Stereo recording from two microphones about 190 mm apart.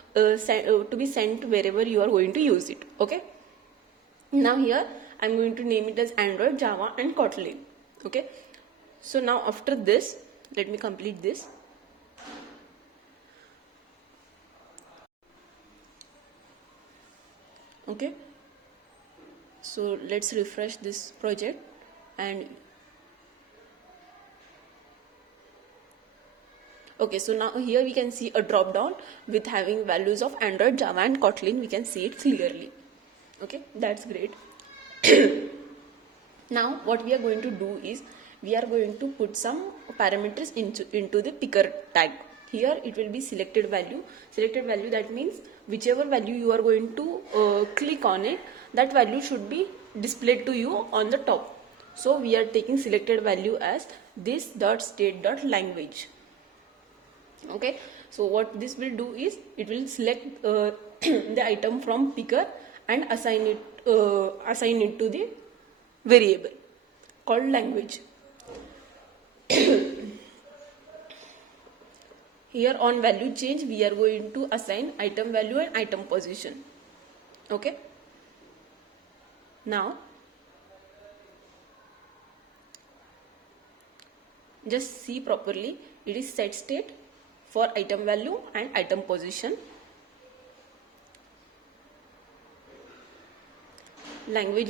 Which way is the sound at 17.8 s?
40° right (ahead or behind).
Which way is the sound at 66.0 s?
50° right (ahead or behind).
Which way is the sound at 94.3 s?
45° right (ahead or behind).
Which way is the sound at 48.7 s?
55° right (ahead or behind).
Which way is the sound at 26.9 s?
45° right (ahead or behind).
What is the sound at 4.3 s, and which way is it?
A woman's voice, 45° right (ahead or behind).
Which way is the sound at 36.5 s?
45° right (ahead or behind).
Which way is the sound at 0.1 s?
45° right (ahead or behind).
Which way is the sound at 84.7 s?
50° right (ahead or behind).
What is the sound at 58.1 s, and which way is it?
A woman's voice, 40° right (ahead or behind).